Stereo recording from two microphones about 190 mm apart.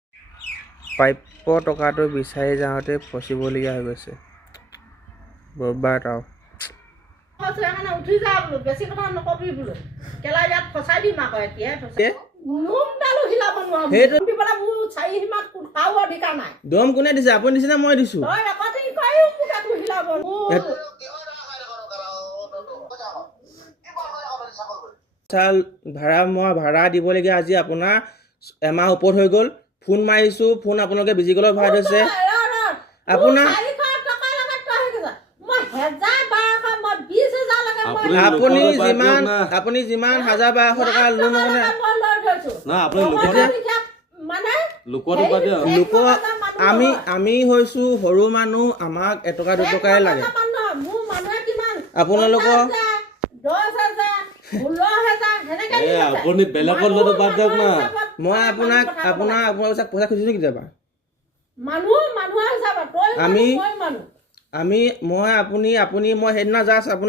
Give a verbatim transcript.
প্ৰাপ্য টকাটো বিচাৰি যাওঁতে ফচিবলগীয়া হৈ গৈছে। বৰবাদ আৰু উঠি যা বোলো, বেছি কথা নকবি বোলো, কেলা ইয়াত ফচাই দিম আকৌ এতিয়া দম কোনে দিছে? আপুনি দিছে নে মই দিছো? ভাড়া মই ভাড়া দিবলগীয়া আজি আপোনাৰ এমাহ ওপৰত হৈ গ'ল। ফোন মাৰিছো, ফোন আপোনালোকে বিজি কলত ভৰাই থৈছে। আপোনাৰ আপুনি যিমান আপুনি যিমান হাজাৰ বাৰশ টকা লোন লোক আমি আমি হৈছো সৰু মানুহ, আমাক এটকা দুটকাই লাগে। আপোনালোকৰ আপুনি বেলেগৰ লগত বাদ দিয়ক না। মই আপোনাক আপোনাৰ আপোনাৰ পইচা খুজিছো কেতিয়াবা? আমি আমি মই আপুনি আপুনি মই সেইদিনা জাষ্ট আপোনাৰ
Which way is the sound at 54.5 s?
60° left (ahead or behind).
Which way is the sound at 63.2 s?
60° left (ahead or behind).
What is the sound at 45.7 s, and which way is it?
A woman's voice, 60° left (ahead or behind).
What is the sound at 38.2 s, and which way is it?
Speech, 55° left (ahead or behind).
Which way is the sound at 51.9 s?
55° left (ahead or behind).